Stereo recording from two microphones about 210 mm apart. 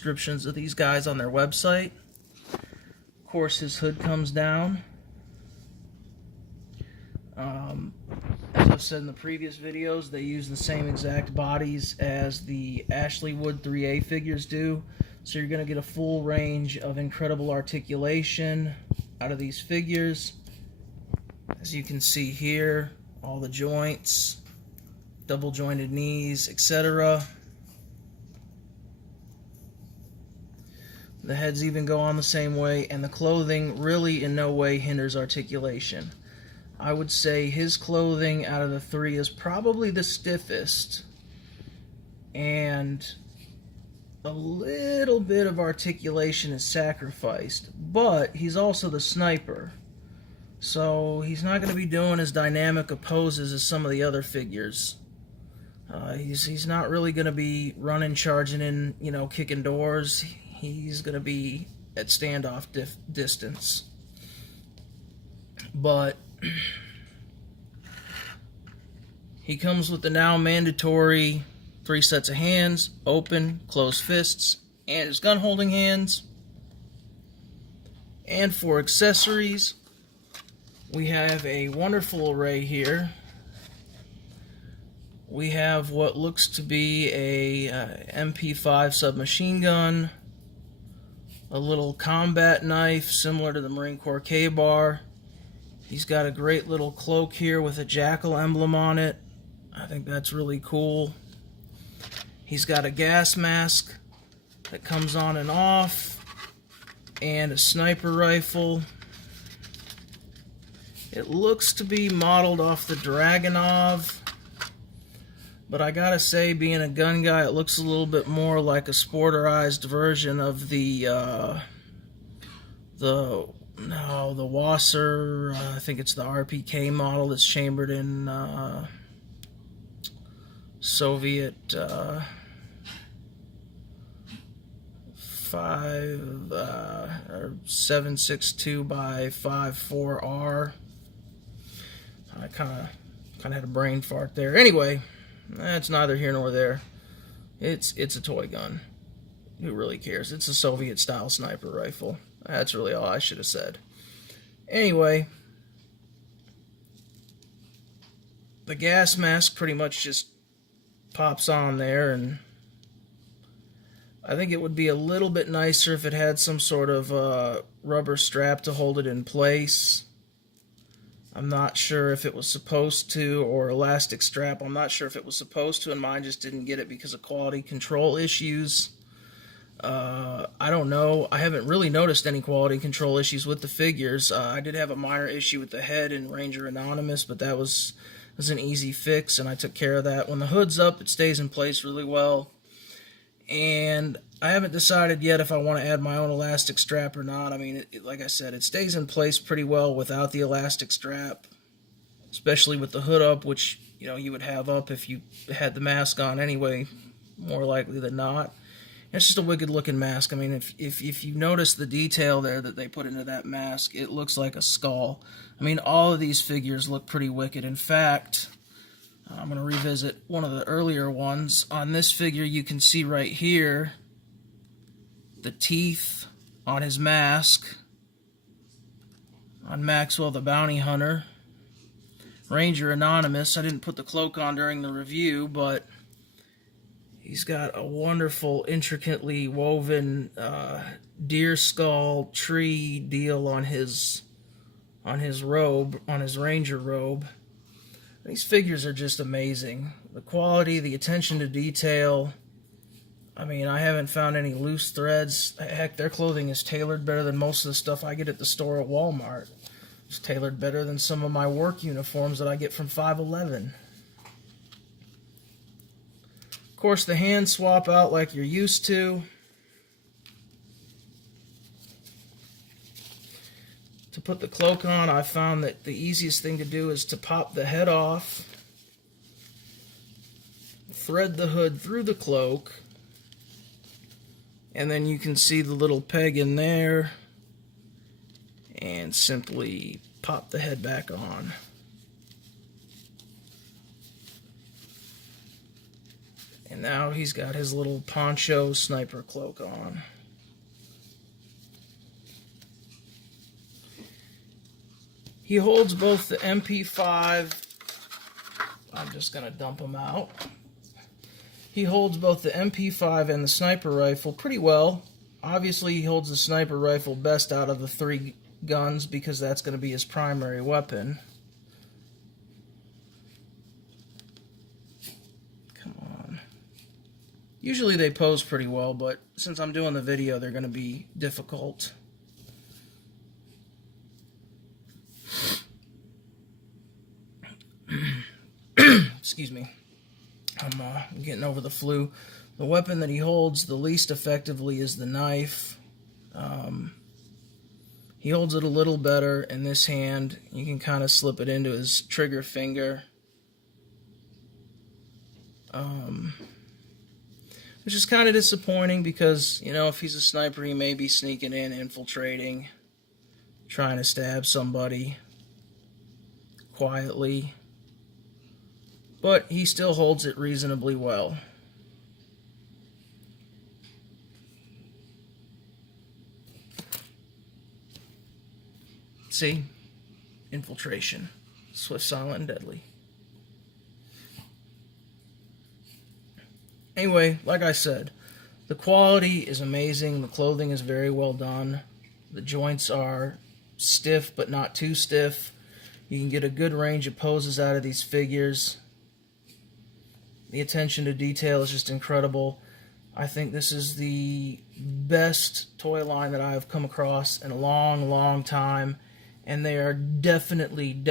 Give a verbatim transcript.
descriptions of these guys on their website. Of course, his hood comes down. Um, as I've said in the previous videos, they use the same exact bodies as the Ashley Wood three A figures do. So you're going to get a full range of incredible articulation out of these figures. As you can see here, all the joints, double jointed knees, et cetera. The heads even go on the same way, and the clothing really in no way hinders articulation. I would say his clothing out of the three is probably the stiffest, and a little bit of articulation is sacrificed, but he's also the sniper. So he's not going to be doing as dynamic of poses as some of the other figures. Uh, he's, he's not really going to be running, charging in, you know, kicking doors. He's going to be at standoff dif distance. But he comes with the now mandatory three sets of hands, open, closed fists, and his gun holding hands. And for accessories, we have a wonderful array here. We have what looks to be a uh, M P five submachine gun, a little combat knife similar to the Marine Corps K-Bar. He's got a great little cloak here with a jackal emblem on it. I think that's really cool. He's got a gas mask that comes on and off, and a sniper rifle. It looks to be modeled off the Dragunov, but I gotta say, being a gun guy, it looks a little bit more like a sporterized version of the uh, the no the Wasser. Uh, I think it's the R P K model that's chambered in uh, Soviet uh, five uh, or seven six two by five four R. I kind of kind of had a brain fart there. Anyway, that's neither here nor there. It's it's a toy gun. Who really cares? It's a Soviet style sniper rifle. That's really all I should have said. Anyway, the gas mask pretty much just pops on there, and I think it would be a little bit nicer if it had some sort of uh, rubber strap to hold it in place. I'm not sure if it was supposed to, or elastic strap. I'm not sure if it was supposed to, and mine just didn't get it because of quality control issues. Uh, I don't know. I haven't really noticed any quality control issues with the figures. Uh, I did have a minor issue with the head in Ranger Anonymous, but that was, was an easy fix, and I took care of that. When the hood's up, it stays in place really well. And I haven't decided yet if I want to add my own elastic strap or not. I mean, it, it, like I said, it stays in place pretty well without the elastic strap, especially with the hood up, which, you know, you would have up if you had the mask on anyway, more likely than not. It's just a wicked looking mask. I mean, if, if, if you notice the detail there that they put into that mask, it looks like a skull. I mean, all of these figures look pretty wicked. In fact, I'm going to revisit one of the earlier ones. On this figure, you can see right here the teeth on his mask on Maxwell the Bounty Hunter. Ranger Anonymous. I didn't put the cloak on during the review, but he's got a wonderful, intricately woven uh, deer skull tree deal on his on his robe, on his Ranger robe. These figures are just amazing. The quality, the attention to detail. I mean, I haven't found any loose threads. Heck, their clothing is tailored better than most of the stuff I get at the store at Walmart. It's tailored better than some of my work uniforms that I get from five eleven. Of course, the hands swap out like you're used to. To put the cloak on, I found that the easiest thing to do is to pop the head off, thread the hood through the cloak, and then you can see the little peg in there, and simply pop the head back on. And now he's got his little poncho sniper cloak on. He holds both the M P five, I'm just going to dump him out. He holds both the M P five and the sniper rifle pretty well. Obviously, he holds the sniper rifle best out of the three guns because that's going to be his primary weapon. Come on. Usually they pose pretty well, but since I'm doing the video, they're going to be difficult. Excuse me. I'm uh, getting over the flu. The weapon that he holds the least effectively is the knife. Um, he holds it a little better in this hand. You can kind of slip it into his trigger finger. Um, which is kind of disappointing because, you know, if he's a sniper, he may be sneaking in, infiltrating, trying to stab somebody quietly. But he still holds it reasonably well. See? Infiltration. Swift, silent, and deadly. Anyway, like I said, the quality is amazing. The clothing is very well done. The joints are stiff, but not too stiff. You can get a good range of poses out of these figures. The attention to detail is just incredible. I think this is the best toy line that I have come across in a long, long time. And they are definitely,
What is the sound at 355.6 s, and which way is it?
Speech, 70° left (ahead or behind).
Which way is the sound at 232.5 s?
60° left (ahead or behind).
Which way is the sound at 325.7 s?
60° left (ahead or behind).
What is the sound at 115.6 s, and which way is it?
Speech, 65° left (ahead or behind).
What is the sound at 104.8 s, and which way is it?
Speech, 65° left (ahead or behind).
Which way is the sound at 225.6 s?
60° left (ahead or behind).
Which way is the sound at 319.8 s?
60° left (ahead or behind).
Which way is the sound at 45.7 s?
55° left (ahead or behind).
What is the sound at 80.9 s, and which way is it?
Speech, 65° left (ahead or behind).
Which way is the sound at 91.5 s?
70° left (ahead or behind).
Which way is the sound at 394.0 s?
75° left (ahead or behind).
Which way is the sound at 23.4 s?
65° left (ahead or behind).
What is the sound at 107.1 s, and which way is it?
Speech, 70° left (ahead or behind).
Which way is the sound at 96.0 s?
75° left (ahead or behind).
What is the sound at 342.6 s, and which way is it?
Speech, 65° left (ahead or behind).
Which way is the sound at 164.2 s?
65° left (ahead or behind).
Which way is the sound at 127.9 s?
70° left (ahead or behind).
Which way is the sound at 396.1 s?
65° left (ahead or behind).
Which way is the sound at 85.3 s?
75° left (ahead or behind).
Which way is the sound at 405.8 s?
70° left (ahead or behind).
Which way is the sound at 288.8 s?
70° left (ahead or behind).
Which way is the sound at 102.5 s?
75° left (ahead or behind).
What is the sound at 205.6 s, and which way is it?
Speech, 70° left (ahead or behind).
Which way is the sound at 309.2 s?
55° left (ahead or behind).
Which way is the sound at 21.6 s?
65° left (ahead or behind).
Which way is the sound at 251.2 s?
70° left (ahead or behind).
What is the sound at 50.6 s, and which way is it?
Speech, 55° left (ahead or behind).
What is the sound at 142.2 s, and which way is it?
Speech, 65° left (ahead or behind).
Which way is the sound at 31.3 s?
65° left (ahead or behind).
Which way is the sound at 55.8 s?
70° left (ahead or behind).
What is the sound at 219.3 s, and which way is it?
Speech, 55° left (ahead or behind).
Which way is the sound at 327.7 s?
75° left (ahead or behind).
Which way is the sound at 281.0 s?
60° left (ahead or behind).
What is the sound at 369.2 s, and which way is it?
Speech, 75° left (ahead or behind).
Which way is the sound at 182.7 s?
70° left (ahead or behind).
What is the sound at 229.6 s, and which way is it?
Speech, 55° left (ahead or behind).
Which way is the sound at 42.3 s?
55° left (ahead or behind).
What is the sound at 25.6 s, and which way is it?
Speech, 60° left (ahead or behind).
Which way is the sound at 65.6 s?
70° left (ahead or behind).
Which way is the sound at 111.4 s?
75° left (ahead or behind).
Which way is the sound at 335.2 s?
65° left (ahead or behind).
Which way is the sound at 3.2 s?
50° left (ahead or behind).